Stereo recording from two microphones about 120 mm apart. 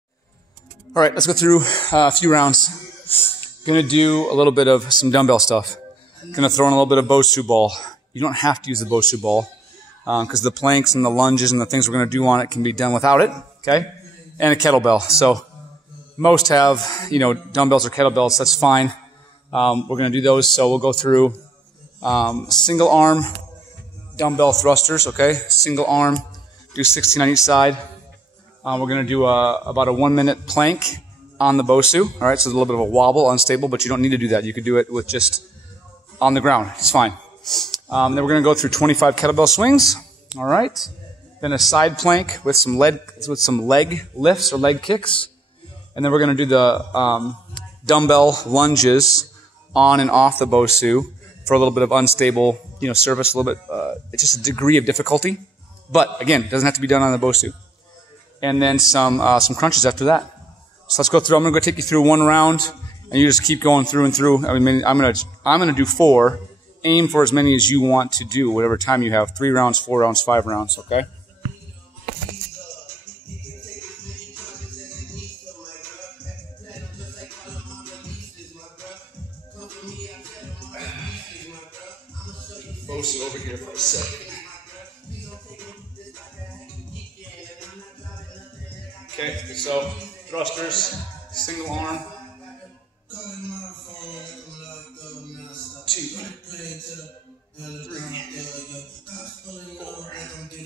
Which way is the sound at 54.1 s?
30° left (ahead or behind).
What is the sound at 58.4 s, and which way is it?
A man's voice, 35° left (ahead or behind).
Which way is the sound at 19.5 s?
50° left (ahead or behind).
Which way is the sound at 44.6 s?
40° left (ahead or behind).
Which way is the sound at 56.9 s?
10° left (ahead or behind).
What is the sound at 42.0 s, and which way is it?
A man's voice, 30° left (ahead or behind).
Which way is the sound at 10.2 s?
30° left (ahead or behind).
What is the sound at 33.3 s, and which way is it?
A man's voice, 25° left (ahead or behind).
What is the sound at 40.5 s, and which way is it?
A man's voice, 35° left (ahead or behind).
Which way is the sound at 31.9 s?
20° left (ahead or behind).